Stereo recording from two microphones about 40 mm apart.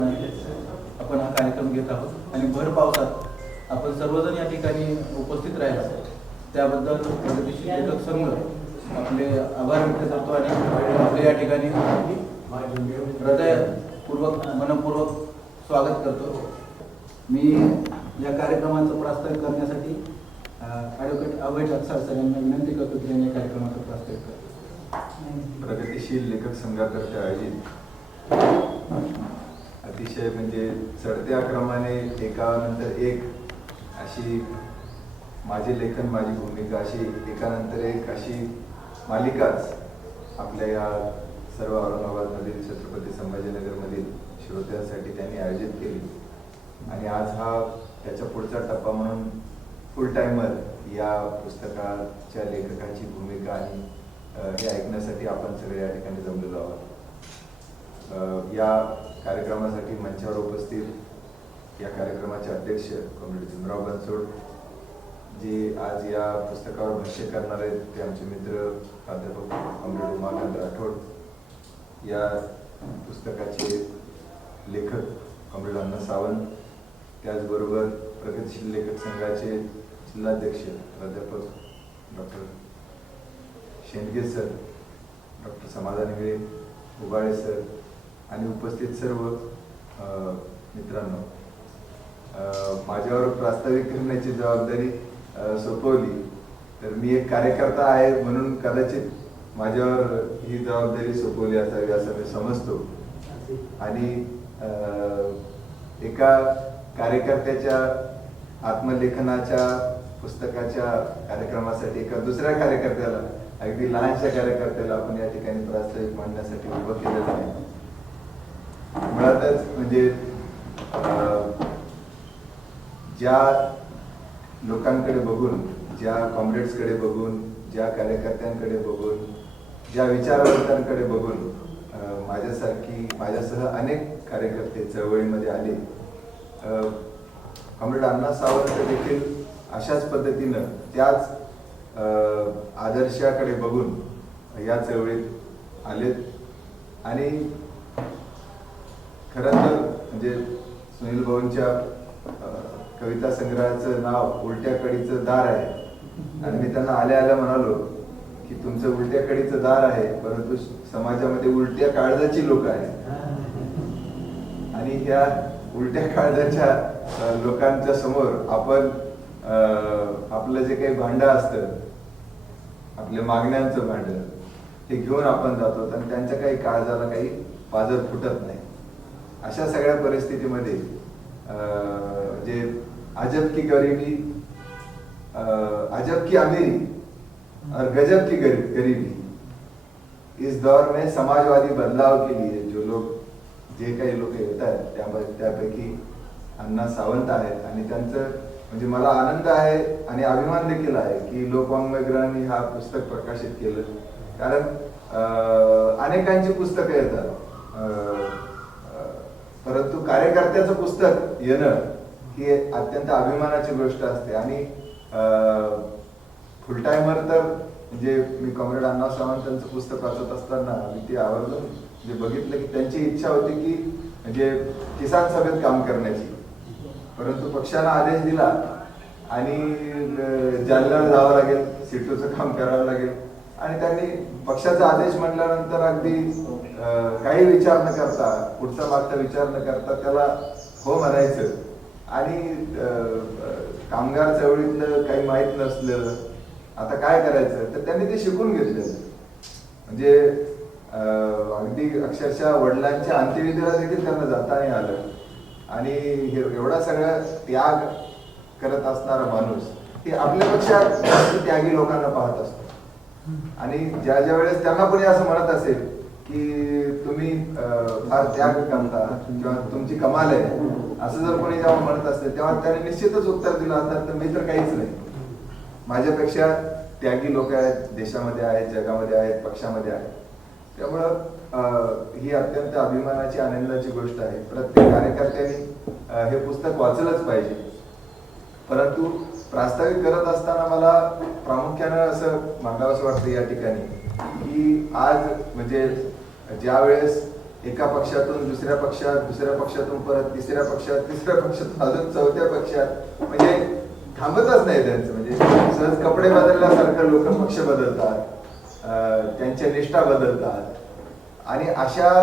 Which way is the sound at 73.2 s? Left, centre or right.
Centre.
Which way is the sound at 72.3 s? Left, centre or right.
Centre.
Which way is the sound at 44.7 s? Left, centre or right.
Centre.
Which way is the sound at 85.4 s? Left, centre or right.
Centre.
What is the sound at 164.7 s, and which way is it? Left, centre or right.
A man's voice, centre.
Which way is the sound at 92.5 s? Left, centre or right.
Centre.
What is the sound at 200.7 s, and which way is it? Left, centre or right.
A man's voice, centre.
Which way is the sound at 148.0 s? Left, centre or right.
Centre.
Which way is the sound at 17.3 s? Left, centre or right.
Centre.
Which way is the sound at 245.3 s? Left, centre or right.
Centre.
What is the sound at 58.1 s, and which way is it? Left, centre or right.
A man's voice, centre.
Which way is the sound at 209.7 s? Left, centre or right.
Centre.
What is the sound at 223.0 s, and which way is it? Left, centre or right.
A man's voice, centre.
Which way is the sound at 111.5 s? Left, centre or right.
Centre.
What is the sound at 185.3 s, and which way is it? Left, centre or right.
A man's voice, centre.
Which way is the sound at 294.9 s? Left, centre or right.
Centre.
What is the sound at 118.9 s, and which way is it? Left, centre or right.
A man's voice, centre.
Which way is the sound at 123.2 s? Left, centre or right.
Centre.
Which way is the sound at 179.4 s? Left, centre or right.
Centre.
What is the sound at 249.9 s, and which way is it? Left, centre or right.
A man's voice, centre.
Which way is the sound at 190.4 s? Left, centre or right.
Centre.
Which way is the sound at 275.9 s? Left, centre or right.
Centre.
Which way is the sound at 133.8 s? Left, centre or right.
Centre.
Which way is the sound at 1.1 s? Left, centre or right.
Centre.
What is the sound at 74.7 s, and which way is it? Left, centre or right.
A man's voice, centre.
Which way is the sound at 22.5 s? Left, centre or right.
Centre.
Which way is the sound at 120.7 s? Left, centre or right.
Centre.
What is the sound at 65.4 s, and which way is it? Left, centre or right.
A man's voice, centre.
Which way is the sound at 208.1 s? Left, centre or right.
Centre.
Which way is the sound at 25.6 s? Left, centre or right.
Centre.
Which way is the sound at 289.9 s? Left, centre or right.
Centre.